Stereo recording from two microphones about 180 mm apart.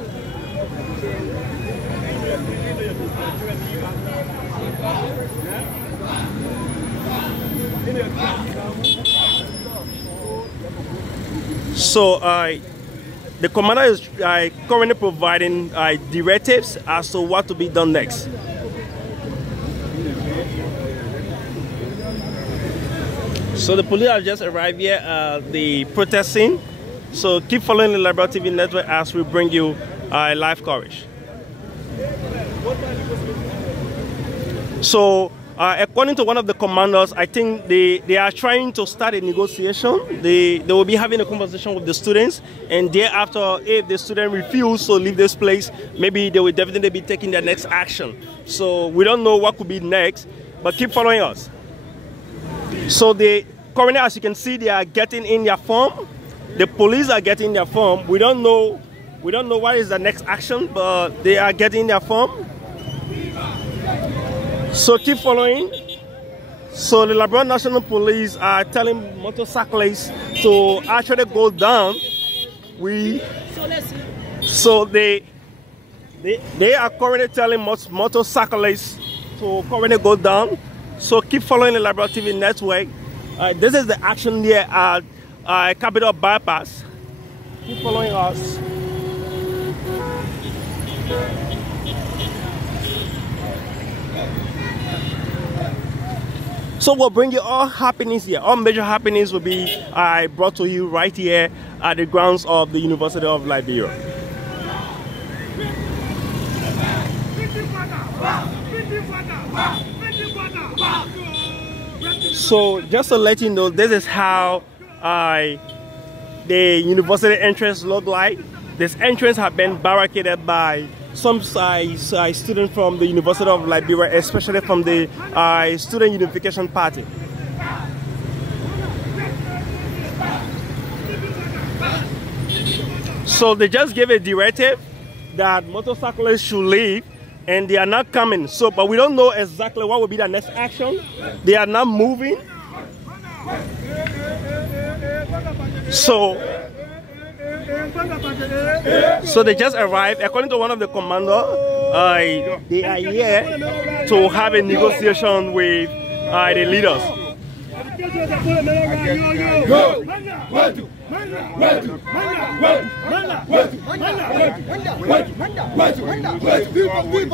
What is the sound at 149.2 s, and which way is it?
A man's voice, 10° right (ahead or behind).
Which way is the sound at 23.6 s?
20° left (ahead or behind).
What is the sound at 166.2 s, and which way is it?
Speech, 70° right (ahead or behind).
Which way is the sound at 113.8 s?
10° right (ahead or behind).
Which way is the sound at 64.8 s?
25° right (ahead or behind).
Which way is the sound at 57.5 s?
30° right (ahead or behind).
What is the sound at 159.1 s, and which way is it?
Speech, 70° right (ahead or behind).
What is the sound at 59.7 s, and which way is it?
A man's voice, 25° right (ahead or behind).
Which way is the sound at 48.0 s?
20° left (ahead or behind).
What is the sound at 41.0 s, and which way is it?
A man's voice, 20° left (ahead or behind).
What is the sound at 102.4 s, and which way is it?
Speech, 25° right (ahead or behind).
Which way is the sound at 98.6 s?
5° right (ahead or behind).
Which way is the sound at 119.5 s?
10° right (ahead or behind).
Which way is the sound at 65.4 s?
30° right (ahead or behind).